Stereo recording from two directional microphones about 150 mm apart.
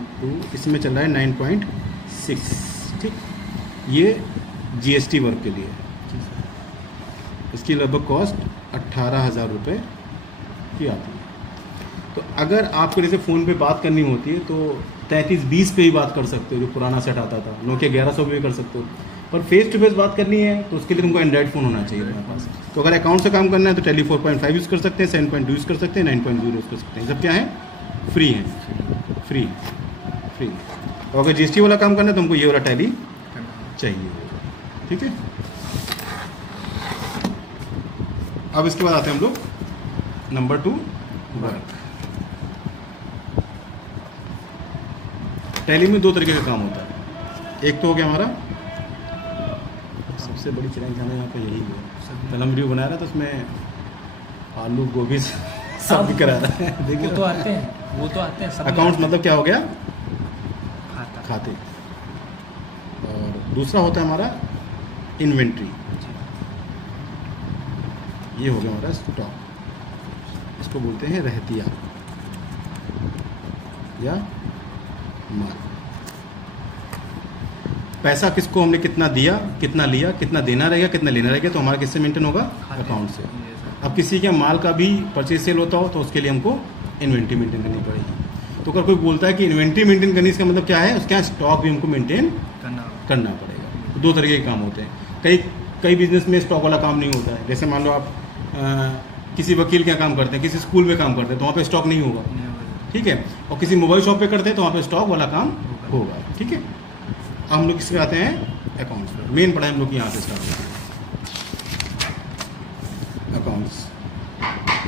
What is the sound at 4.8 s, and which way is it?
Speech, 70° left (ahead or behind).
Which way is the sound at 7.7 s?
70° left (ahead or behind).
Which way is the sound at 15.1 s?
60° left (ahead or behind).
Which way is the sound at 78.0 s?
70° left (ahead or behind).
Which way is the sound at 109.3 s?
70° left (ahead or behind).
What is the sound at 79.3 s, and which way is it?
Speech, 75° left (ahead or behind).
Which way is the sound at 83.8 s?
75° left (ahead or behind).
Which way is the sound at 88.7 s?
70° left (ahead or behind).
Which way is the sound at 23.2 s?
70° left (ahead or behind).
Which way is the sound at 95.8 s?
65° left (ahead or behind).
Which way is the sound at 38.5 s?
70° left (ahead or behind).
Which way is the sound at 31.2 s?
75° left (ahead or behind).